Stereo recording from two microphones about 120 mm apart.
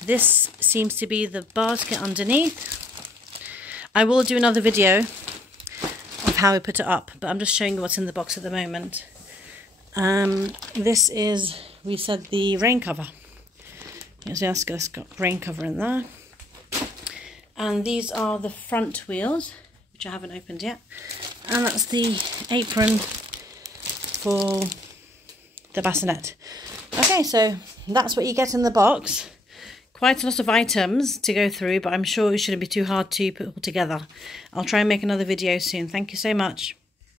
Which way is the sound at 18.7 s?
15° left (ahead or behind).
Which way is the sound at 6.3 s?
25° right (ahead or behind).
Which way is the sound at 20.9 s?
20° right (ahead or behind).